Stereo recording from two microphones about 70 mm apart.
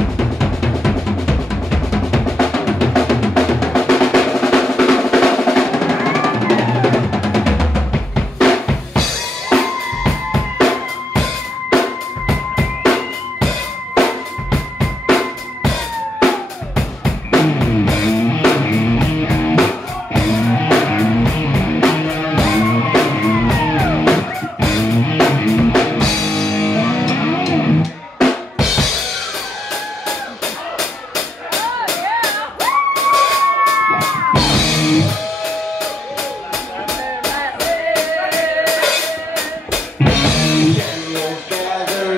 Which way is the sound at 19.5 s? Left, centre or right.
Centre.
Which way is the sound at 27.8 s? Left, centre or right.
Centre.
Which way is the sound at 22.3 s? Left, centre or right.
Centre.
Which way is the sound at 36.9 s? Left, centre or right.
Centre.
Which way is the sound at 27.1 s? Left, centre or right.
Left.